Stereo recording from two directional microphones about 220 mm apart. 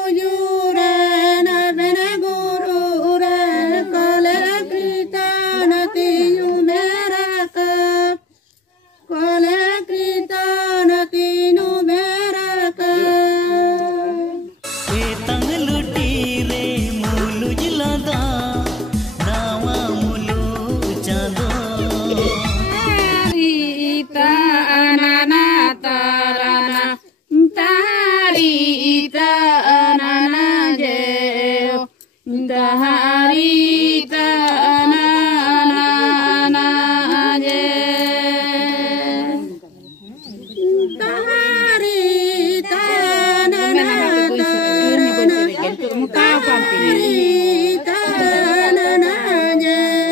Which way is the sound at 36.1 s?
40° left (ahead or behind).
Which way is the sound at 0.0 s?
40° left (ahead or behind).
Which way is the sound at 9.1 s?
40° left (ahead or behind).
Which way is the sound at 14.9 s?
Centre (ahead or behind).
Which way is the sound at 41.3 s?
40° left (ahead or behind).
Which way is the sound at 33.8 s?
45° left (ahead or behind).